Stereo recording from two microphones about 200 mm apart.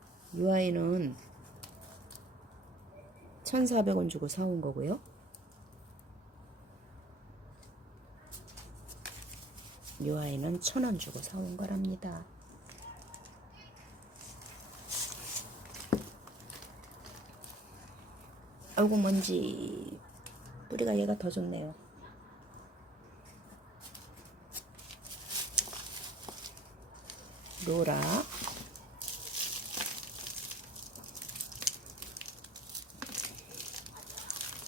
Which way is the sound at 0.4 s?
40° right (ahead or behind).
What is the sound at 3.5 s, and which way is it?
Speech, 35° right (ahead or behind).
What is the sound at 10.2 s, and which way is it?
Speech, 35° right (ahead or behind).